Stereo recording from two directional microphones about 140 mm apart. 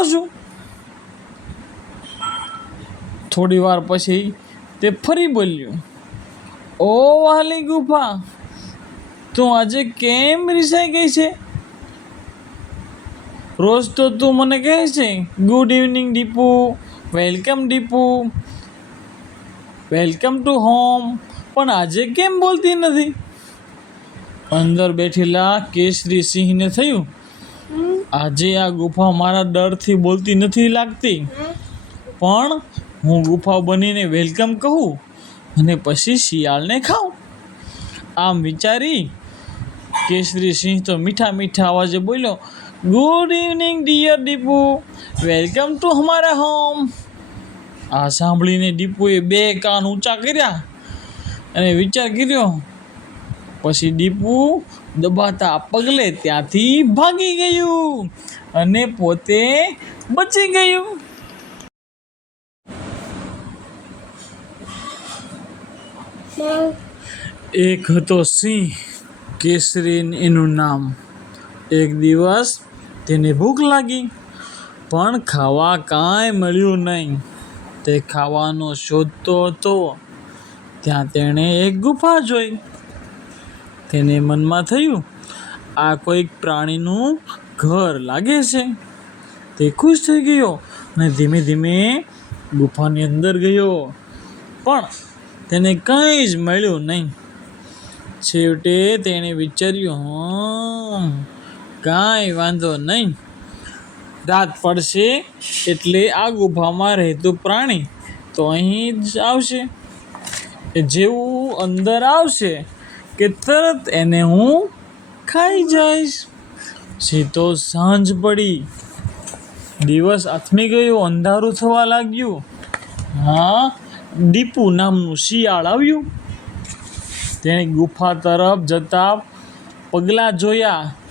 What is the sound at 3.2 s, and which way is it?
Speech, 30° left (ahead or behind).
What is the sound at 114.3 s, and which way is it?
Speech, 5° left (ahead or behind).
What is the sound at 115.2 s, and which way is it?
A woman's voice, 60° left (ahead or behind).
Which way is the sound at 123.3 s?
50° left (ahead or behind).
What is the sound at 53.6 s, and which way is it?
Speech, 50° left (ahead or behind).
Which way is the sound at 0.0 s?
20° left (ahead or behind).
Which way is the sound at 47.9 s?
45° left (ahead or behind).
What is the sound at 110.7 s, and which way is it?
Speech, 35° left (ahead or behind).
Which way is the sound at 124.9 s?
30° left (ahead or behind).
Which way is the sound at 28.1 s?
40° left (ahead or behind).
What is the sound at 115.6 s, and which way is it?
Speech, 40° left (ahead or behind).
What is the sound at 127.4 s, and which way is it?
Speech, 30° left (ahead or behind).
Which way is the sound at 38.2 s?
45° left (ahead or behind).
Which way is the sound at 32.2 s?
40° left (ahead or behind).